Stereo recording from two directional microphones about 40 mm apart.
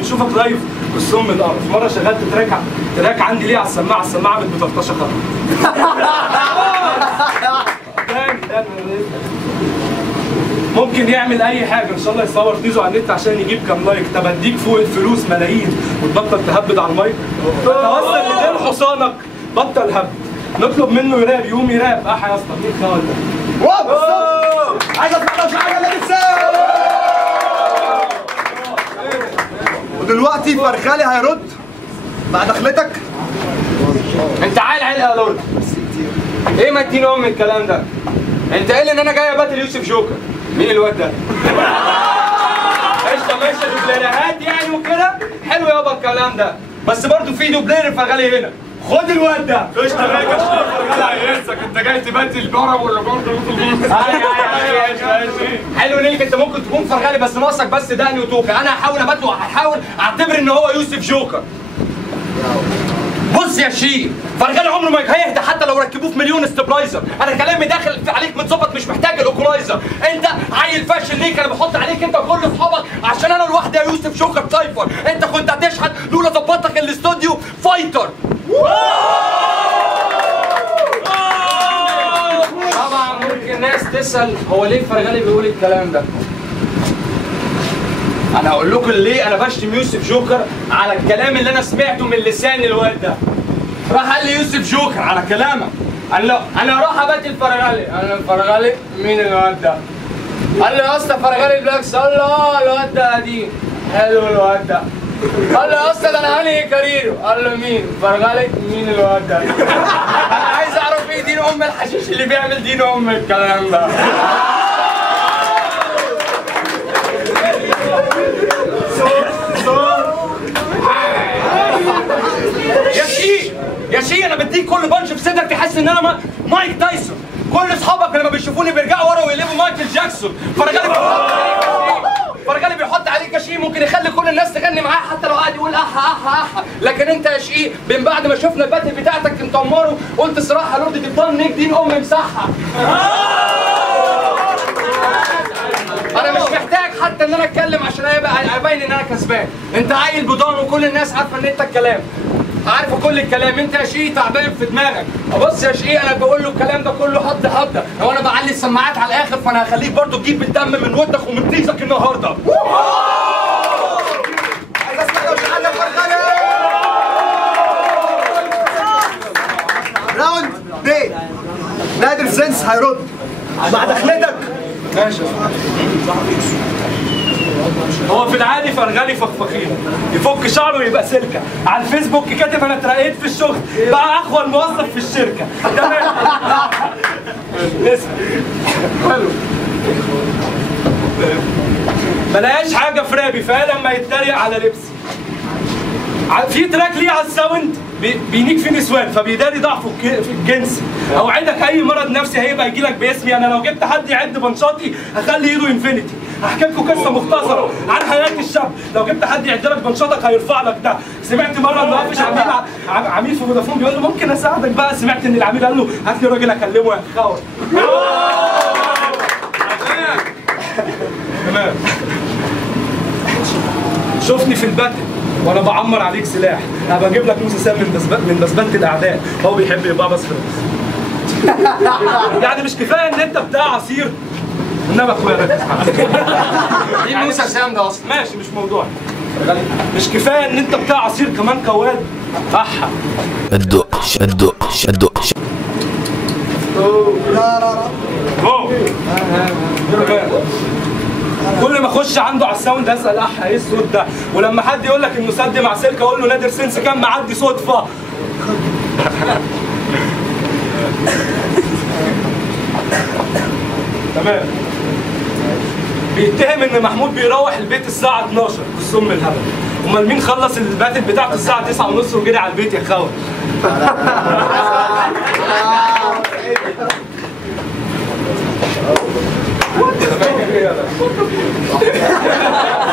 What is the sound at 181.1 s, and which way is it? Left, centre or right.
Speech, centre.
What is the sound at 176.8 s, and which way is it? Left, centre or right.
Bird, centre.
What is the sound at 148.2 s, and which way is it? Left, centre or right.
A man's voice, centre.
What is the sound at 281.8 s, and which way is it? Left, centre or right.
Speech, right.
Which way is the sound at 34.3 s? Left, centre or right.
Centre.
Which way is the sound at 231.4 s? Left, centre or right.
Right.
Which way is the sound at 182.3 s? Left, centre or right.
Left.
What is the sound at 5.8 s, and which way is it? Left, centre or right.
Speech, right.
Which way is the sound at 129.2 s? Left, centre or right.
Centre.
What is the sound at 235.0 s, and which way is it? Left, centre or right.
A man's voice, centre.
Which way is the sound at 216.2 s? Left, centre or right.
Centre.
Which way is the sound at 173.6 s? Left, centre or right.
Right.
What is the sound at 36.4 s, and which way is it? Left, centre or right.
A man's voice, centre.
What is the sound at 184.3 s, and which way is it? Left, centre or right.
Speech, left.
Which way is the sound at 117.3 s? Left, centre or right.
Left.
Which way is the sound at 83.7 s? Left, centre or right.
Centre.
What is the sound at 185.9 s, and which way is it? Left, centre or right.
Speech, right.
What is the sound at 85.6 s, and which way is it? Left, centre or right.
A man's voice, centre.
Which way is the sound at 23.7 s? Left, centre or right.
Right.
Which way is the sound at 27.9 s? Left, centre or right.
Centre.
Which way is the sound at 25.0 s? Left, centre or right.
Right.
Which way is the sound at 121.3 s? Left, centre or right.
Left.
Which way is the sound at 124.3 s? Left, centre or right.
Centre.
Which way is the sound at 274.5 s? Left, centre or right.
Right.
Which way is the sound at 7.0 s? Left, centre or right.
Left.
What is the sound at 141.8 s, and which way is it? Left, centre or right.
A man's voice, centre.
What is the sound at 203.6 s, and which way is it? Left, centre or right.
A man's voice, centre.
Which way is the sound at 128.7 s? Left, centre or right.
Centre.